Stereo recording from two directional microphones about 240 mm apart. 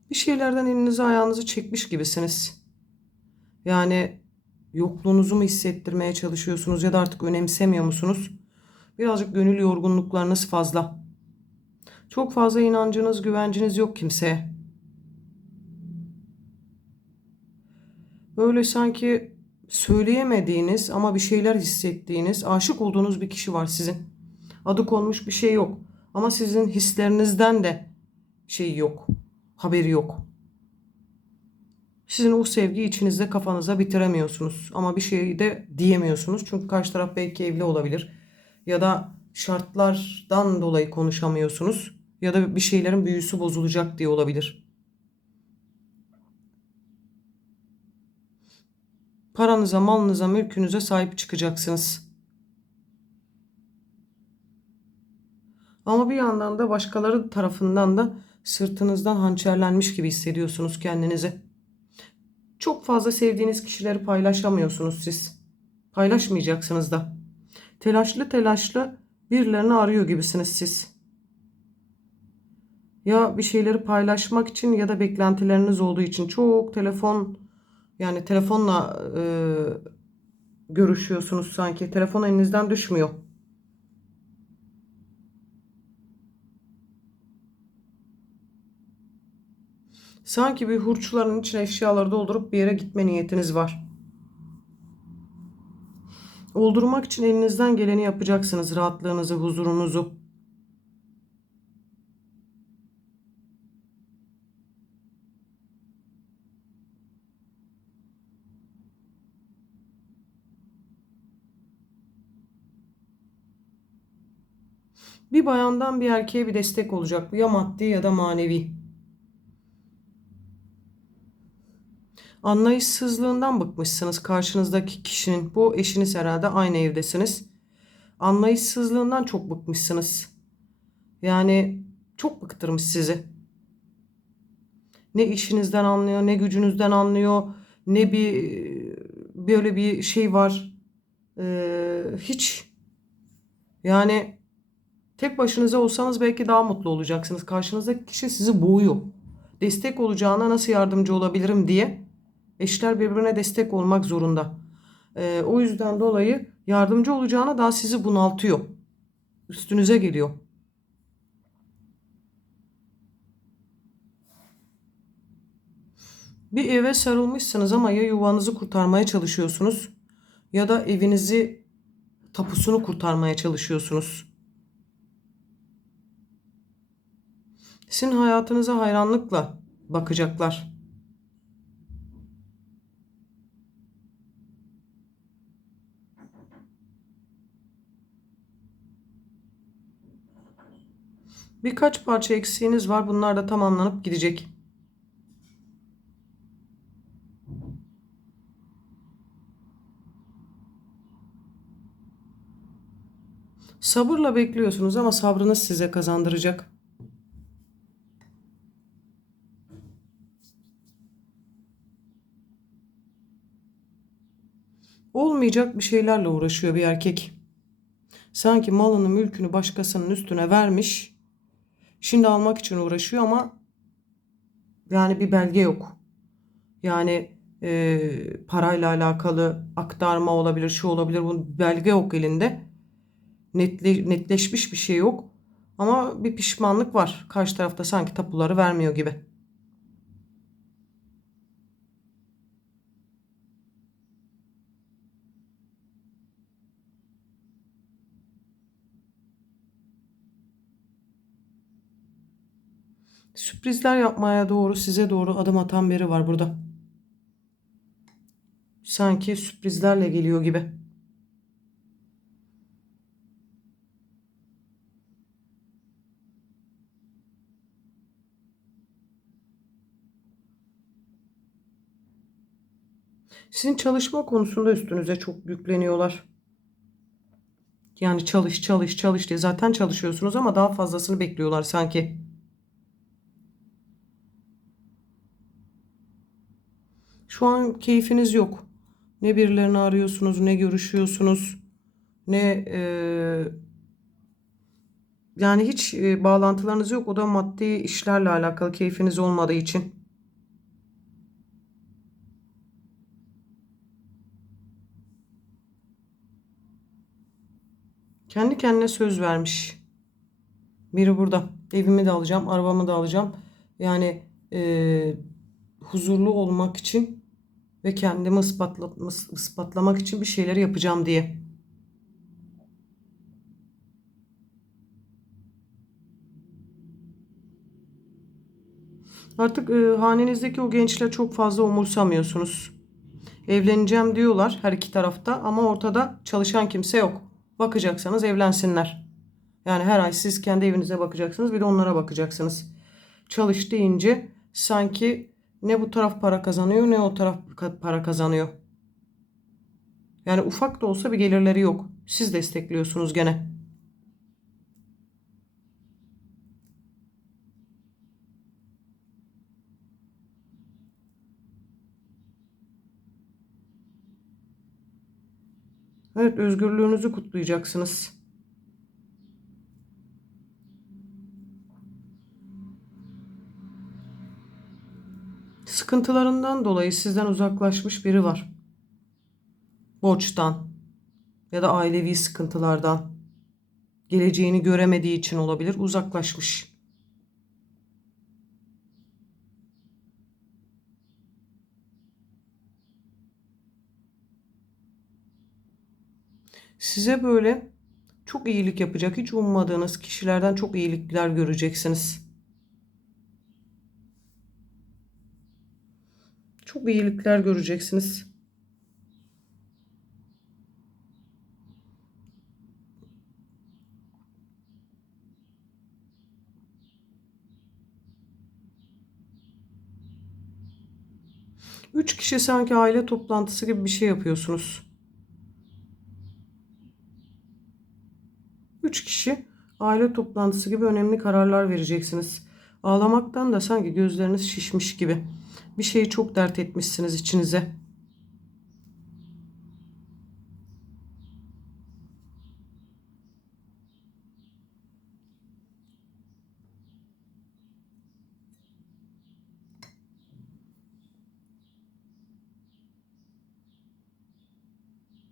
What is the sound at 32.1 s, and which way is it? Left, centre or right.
Speech, centre.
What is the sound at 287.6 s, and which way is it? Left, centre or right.
A man's voice, centre.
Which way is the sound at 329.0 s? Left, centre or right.
Centre.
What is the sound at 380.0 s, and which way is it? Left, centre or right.
Speech, centre.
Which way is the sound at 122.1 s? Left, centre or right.
Centre.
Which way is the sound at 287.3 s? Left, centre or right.
Centre.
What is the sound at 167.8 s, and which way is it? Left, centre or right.
Speech, centre.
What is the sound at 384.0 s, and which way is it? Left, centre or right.
Speech, centre.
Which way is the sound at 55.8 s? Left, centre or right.
Centre.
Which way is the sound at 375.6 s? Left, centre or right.
Centre.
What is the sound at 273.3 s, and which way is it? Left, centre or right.
Speech, centre.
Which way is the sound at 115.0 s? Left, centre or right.
Centre.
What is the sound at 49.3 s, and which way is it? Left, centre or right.
Speech, centre.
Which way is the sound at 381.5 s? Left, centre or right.
Centre.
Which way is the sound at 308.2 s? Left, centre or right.
Centre.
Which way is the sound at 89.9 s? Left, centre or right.
Centre.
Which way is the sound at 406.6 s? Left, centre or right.
Centre.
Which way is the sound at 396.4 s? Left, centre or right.
Centre.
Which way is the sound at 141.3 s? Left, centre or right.
Centre.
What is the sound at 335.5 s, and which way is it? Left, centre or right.
A woman's voice, centre.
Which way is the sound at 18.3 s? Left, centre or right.
Centre.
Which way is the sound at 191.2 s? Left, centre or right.
Centre.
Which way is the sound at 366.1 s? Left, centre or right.
Centre.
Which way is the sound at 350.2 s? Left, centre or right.
Centre.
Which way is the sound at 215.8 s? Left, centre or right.
Centre.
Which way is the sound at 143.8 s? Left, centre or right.
Centre.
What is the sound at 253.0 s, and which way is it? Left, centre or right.
Speech, centre.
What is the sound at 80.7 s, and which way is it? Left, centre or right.
Speech, centre.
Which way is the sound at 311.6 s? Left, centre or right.
Centre.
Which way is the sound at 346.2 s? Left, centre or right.
Centre.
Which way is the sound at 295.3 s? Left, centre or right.
Centre.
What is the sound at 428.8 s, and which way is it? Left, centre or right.
A woman's voice, centre.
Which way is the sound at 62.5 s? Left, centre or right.
Centre.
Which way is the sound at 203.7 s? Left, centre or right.
Centre.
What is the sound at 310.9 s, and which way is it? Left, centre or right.
A man's voice, centre.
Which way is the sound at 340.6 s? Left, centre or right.
Centre.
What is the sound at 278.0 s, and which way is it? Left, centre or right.
Speech, centre.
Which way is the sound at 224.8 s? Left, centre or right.
Centre.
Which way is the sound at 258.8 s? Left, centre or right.
Centre.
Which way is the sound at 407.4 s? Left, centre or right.
Centre.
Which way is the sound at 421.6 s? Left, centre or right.
Centre.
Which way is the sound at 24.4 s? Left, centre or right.
Centre.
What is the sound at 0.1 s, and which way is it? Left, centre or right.
Speech, centre.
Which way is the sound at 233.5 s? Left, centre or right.
Centre.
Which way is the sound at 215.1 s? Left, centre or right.
Centre.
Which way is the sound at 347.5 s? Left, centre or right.
Centre.